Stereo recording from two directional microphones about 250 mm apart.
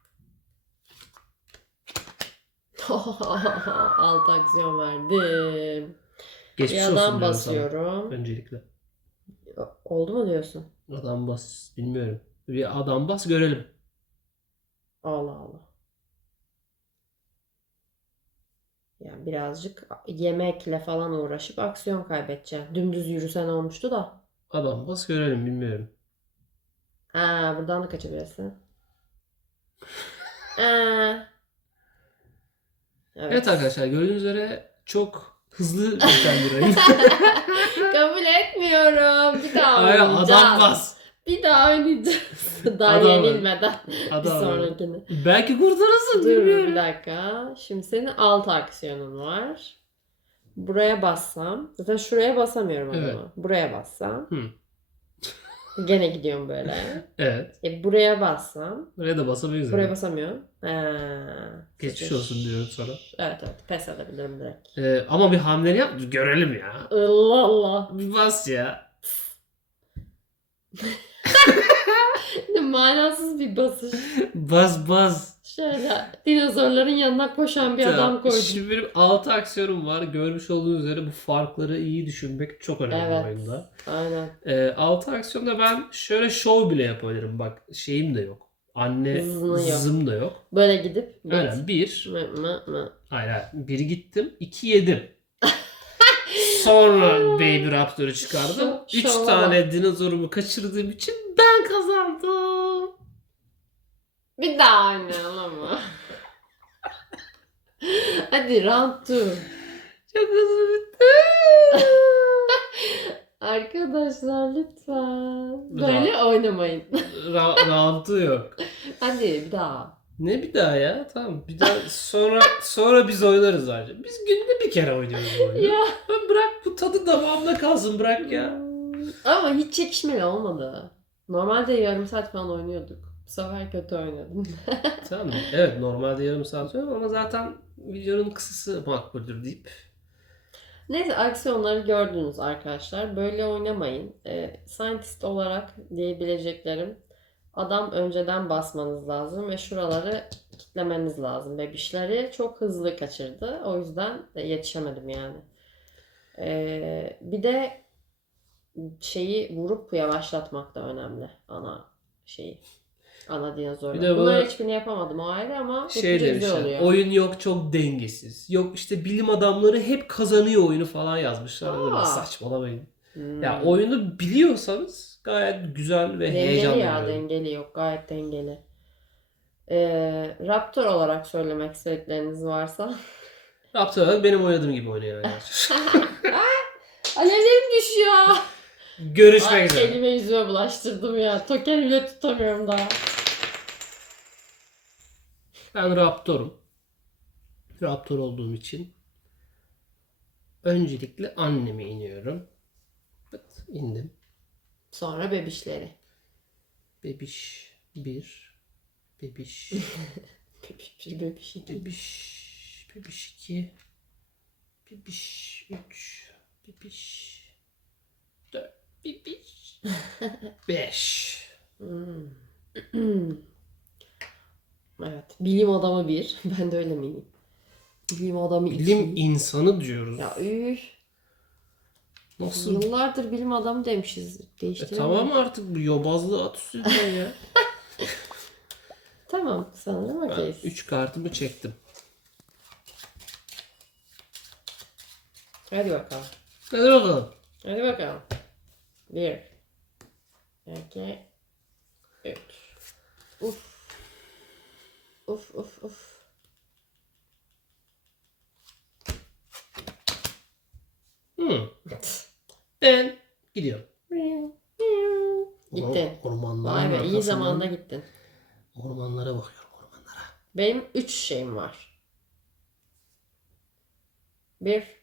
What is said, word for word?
altı aksiyon verdim. Geçmiş bir adam basıyorum. Öncelikle. Oldu mu diyorsun? Adam bas. Bilmiyorum. Bir adam bas görelim. Allah Allah. Yani birazcık yemekle falan uğraşıp aksiyon kaybedeceksin. Dümdüz yürüsen olmuştu da. Adam bas görelim, bilmiyorum. Aa, buradan da kaçabilirsin. Aa. Evet. Evet arkadaşlar, gördüğünüz üzere çok hızlı biten bir oyun. Kabul etmiyorum. Bir daha Hayır, oynayacağız. Adam bas. Bir daha oynayacağız. Daha adam yenilmeden. Adam bir sonrakini. Belki kurtarırsın. Dur bilmiyorum. Bir dakika. Şimdi senin altı aksiyonun var. Buraya bassam. Zaten şuraya basamıyorum o evet. zaman. Buraya bassam. Hı. Gene gidiyorum böyle. Evet. E buraya bassam. Buraya da basamıyoruz. Buraya yani. basamıyorum. Ha, Geçmiş sıkış. olsun diyorum sonra. Evet evet. Pes edebilirim direkt. Ee, ama bir hamleni yap. Görelim ya. Allah Allah. Bir bas ya. Manasız bir basış. Bas bas. Şöyle dinozorların yanına koşan bir adam koydum. Şimdi benim altı aksiyonum var. Görmüş olduğunuz üzere bu farkları iyi düşünmek çok önemli evet, oyunda. Aynen. Ee, altı aksiyonda ben şöyle şov bile yapabilirim. Bak şeyim de yok. Anne zım da yok. Böyle gidip. Aynen bir. Mı, mı, mı. Hayır hayır. Bir gittim. iki yedim. Sonra Baby Raptor'u çıkardım. Üç tane dinozorumu kaçırdığım için ben kazandım. Bir daha oynayalım mı? Hadi round two. Çok hızlı bitti. Arkadaşlar lütfen. Böyle Ra- oynamayın. Ra- round two yok. Hadi bir daha. Ne bir daha ya? Tamam. Bir daha sonra sonra biz oynarız sadece. Biz günde bir kere oynuyoruz bu oyunu. Ya. Bırak bu tadı damağımda kalsın, bırak ya. Ama hiç çekişmeli olmadı. Normalde yarım saat falan oynuyorduk. Bu sefer kötü oynadım. Tamam. Evet, normalde yarım saat oynadım ama zaten videonun kısası makbuldür deyip. Neyse, aksiyonları gördünüz arkadaşlar. Böyle oynamayın. Ee, scientist olarak diyebileceklerim. Adam önceden basmanız lazım ve şuraları kitlemeniz lazım. Bebişleri çok hızlı kaçırdı. O yüzden yetişemedim yani. Ee, bir de şeyi vurup yavaşlatmak da önemli. Ana şeyi. Ana dinozorlar. Bunların hiçbirini yapamadım o ayrı ama şey demişler, oluyor. Oyun yok, çok dengesiz. Yok işte bilim adamları hep kazanıyor oyunu falan yazmışlar. Saçmalamayın. Hmm. Ya oyunu biliyorsanız gayet güzel ve dengeli heyecanlı. Dengeli ya, dengeli yok. Gayet dengeli. Ee, Raptor olarak söylemek istedikleriniz varsa. Raptor olarak benim oynadığım gibi oynayın. Alevlerim düşüyor. Görüşmek üzere. Elime yüzüme bulaştırdım ya. Token bile tutamıyorum daha. Ben Raptor'um. Raptor olduğum için öncelikle anneme iniyorum. Evet, indim. Sonra bebişleri. Bebiş bir, bebiş, bebiş bir, bebiş iki, bebiş, bebiş iki, bebiş üç, bebiş dört, bebiş beş. Evet, bilim adamı bir. Ben de öyle miyim? Bilim adamı iki. Bilim insanı diyoruz. Ya üf. Nasıl? Yıllardır bilim adamı demişiz. E tamam artık bu yobazlığı at üstünden ya. Tamam, sanırım okeyiz. Ben üç kartımı çektim. Hadi bakalım. Hadi bakalım. Hadi bakalım. Bir. iki. Üç. Uf. Uf uf uf. Hmm. Ben gidiyorum. Gittin. Ormanlara. Vay be, iyi zamanda gittin. Ormanlara bakıyorum, ormanlara. Benim üç şeyim var. Bir,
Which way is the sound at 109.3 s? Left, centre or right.
Left.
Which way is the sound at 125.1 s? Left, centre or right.
Right.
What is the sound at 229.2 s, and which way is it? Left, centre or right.
Speech, left.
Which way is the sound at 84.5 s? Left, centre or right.
Left.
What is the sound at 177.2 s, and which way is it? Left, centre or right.
Speech, right.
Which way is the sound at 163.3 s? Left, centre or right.
Right.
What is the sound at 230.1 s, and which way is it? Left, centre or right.
Speech, right.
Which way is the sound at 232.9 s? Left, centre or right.
Right.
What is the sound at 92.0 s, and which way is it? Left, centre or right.
Speech, right.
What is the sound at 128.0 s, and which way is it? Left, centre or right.
Speech, left.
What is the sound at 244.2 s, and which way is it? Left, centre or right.
Typewriter, centre.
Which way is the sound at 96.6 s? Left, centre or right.
Left.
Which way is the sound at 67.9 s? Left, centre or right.
Left.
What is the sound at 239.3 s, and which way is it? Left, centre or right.
Speech, right.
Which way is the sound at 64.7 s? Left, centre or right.
Left.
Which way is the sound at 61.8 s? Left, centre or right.
Left.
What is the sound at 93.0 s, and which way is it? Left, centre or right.
Speech, left.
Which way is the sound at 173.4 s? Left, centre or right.
Left.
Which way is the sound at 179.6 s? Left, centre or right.
Right.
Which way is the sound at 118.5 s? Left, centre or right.
Right.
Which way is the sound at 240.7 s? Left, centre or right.
Left.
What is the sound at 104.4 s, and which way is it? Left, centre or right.
Speech, right.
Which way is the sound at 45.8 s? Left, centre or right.
Left.